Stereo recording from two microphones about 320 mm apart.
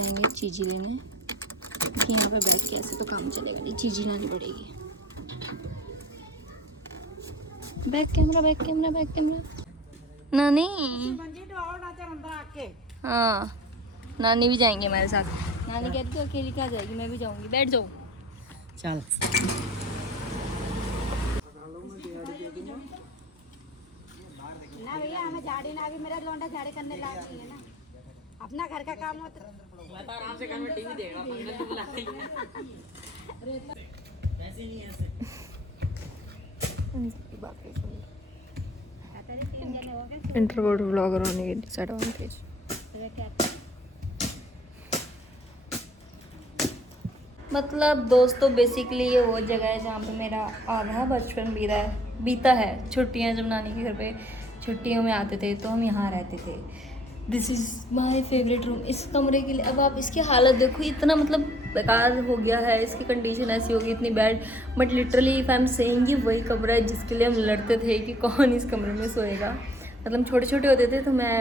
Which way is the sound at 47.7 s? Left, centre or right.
Centre.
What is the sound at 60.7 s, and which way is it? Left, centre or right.
A woman's voice, centre.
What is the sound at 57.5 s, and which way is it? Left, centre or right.
A woman's voice, left.